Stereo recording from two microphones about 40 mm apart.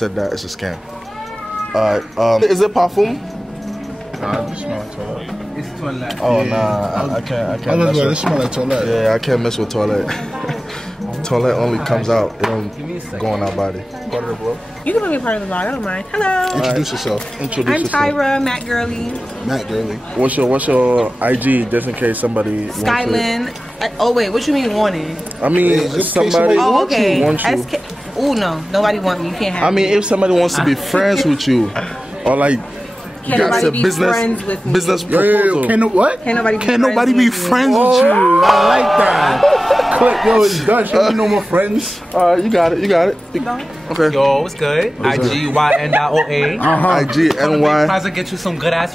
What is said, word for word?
Said that it's a scam. Alright, um, is it perfume? Nah, this smells like toilet. It's toilet. Oh, yeah. nah, I, I can't, I can't mess with it. This smells like toilet. Yeah, I can't mess with toilet. Toilet only comes out, it don't go on our body. Part of the vlog? You can let me part of the vlog, I don't mind. Hello. Introduce yourself. Introduce I'm yourself. Tyra, Matt Girly. Matt Girly. What's your What's your I G, just in case somebody Skylin. I, oh wait, what you mean wanted? I mean, if somebody oh, okay. wants you. Want you. Oh no, nobody want me. You can't have I mean, me. If somebody wants to be friends with you, or like, you got a business with me. business proposal. Can no, what? Can nobody be Can friends nobody be with friends with you? Oh. I like that. Click, yo, it's done. Should uh, be no more friends. Uh, you got it. You got it. Okay. Yo, what's good? I G Y N dot O A. Uh huh. I G N Y. Tries to get you some good ass.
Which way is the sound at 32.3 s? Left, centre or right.
Right.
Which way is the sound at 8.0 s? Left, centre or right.
Right.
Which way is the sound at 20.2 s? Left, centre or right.
Right.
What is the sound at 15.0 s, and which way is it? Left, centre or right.
Speech, left.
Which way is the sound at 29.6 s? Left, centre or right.
Centre.